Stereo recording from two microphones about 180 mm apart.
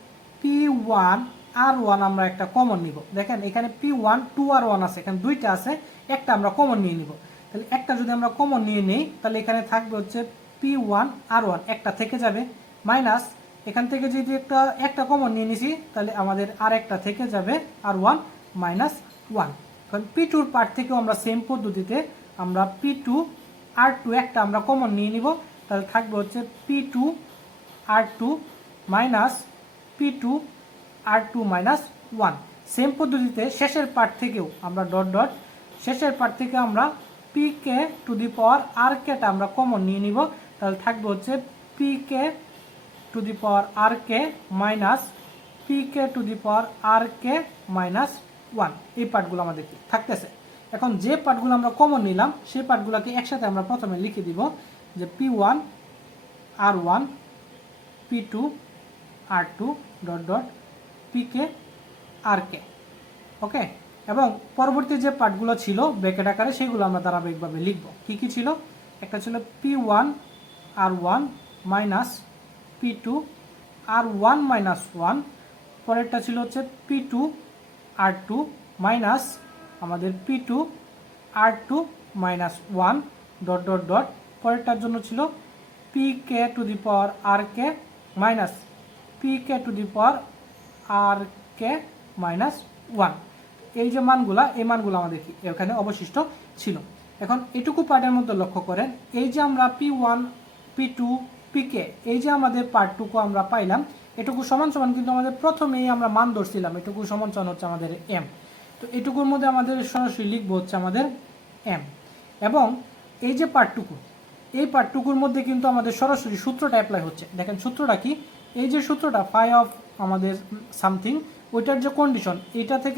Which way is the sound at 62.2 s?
20° left (ahead or behind).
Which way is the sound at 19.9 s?
15° left (ahead or behind).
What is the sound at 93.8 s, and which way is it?
A woman's voice, 15° left (ahead or behind).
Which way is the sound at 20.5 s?
15° left (ahead or behind).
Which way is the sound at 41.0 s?
10° left (ahead or behind).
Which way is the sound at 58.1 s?
20° left (ahead or behind).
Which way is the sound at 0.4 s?
20° left (ahead or behind).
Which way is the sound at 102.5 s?
20° left (ahead or behind).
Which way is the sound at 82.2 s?
15° left (ahead or behind).